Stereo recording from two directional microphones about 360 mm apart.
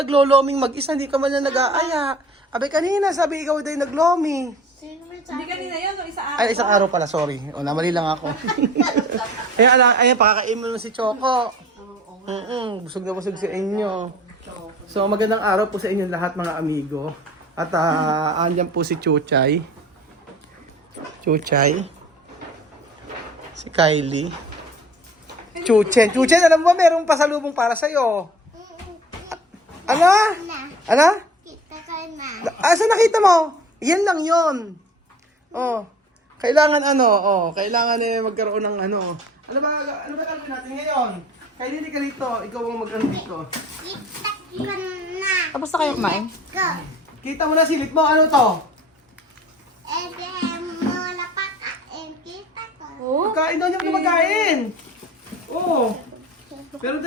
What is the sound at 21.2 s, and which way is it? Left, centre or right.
A man's voice, right.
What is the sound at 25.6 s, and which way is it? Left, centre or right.
Speech, centre.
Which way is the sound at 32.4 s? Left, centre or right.
Centre.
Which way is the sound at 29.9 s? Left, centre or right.
Centre.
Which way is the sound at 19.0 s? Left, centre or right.
Right.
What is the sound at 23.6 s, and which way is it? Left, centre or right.
Speech, centre.